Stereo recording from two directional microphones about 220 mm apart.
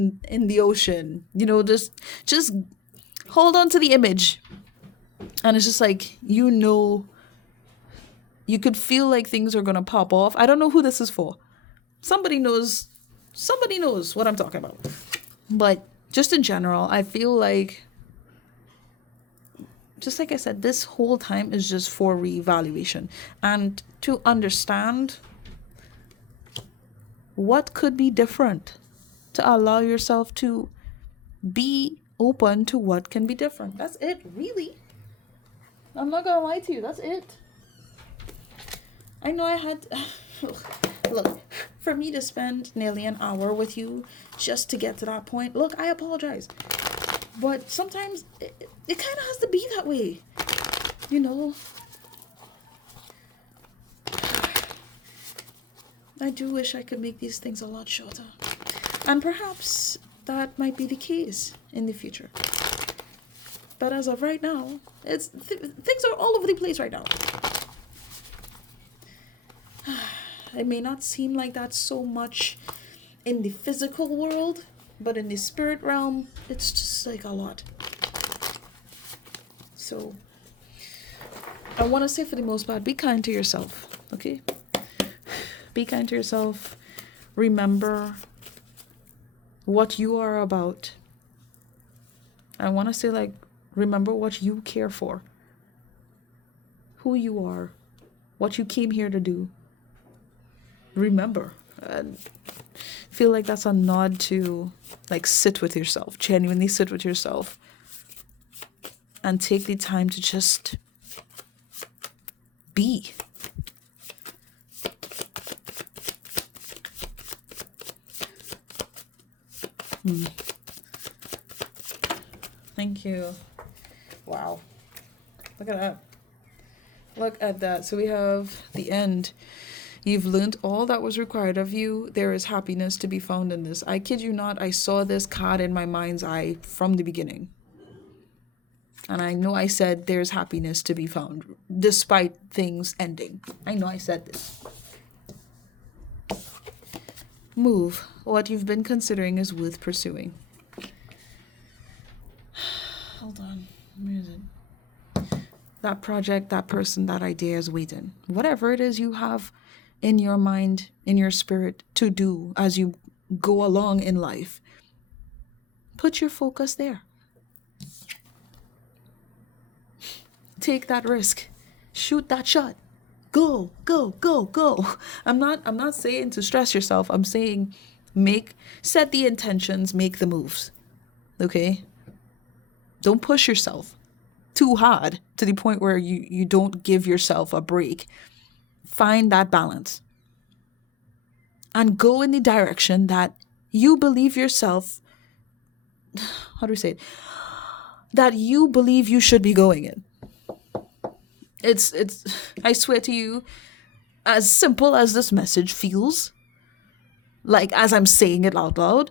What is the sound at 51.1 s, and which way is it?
Speech, 40° left (ahead or behind).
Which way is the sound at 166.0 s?
55° left (ahead or behind).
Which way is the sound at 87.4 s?
55° left (ahead or behind).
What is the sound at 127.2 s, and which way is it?
Speech, 40° left (ahead or behind).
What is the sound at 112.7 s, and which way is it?
Speech, 55° left (ahead or behind).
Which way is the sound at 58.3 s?
15° left (ahead or behind).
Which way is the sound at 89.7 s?
55° left (ahead or behind).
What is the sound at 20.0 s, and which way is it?
Speech, 50° left (ahead or behind).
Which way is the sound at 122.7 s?
55° left (ahead or behind).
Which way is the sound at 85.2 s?
55° left (ahead or behind).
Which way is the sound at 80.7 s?
40° left (ahead or behind).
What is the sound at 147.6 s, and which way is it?
Speech, 45° left (ahead or behind).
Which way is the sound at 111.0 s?
35° left (ahead or behind).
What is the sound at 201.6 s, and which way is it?
Speech, 55° left (ahead or behind).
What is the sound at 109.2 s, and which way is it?
Speech, 55° left (ahead or behind).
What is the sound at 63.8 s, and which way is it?
Speech, 40° left (ahead or behind).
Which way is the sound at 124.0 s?
45° left (ahead or behind).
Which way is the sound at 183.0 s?
55° left (ahead or behind).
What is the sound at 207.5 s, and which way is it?
Speech, 55° left (ahead or behind).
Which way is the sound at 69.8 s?
35° left (ahead or behind).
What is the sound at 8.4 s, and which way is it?
Speech, 55° left (ahead or behind).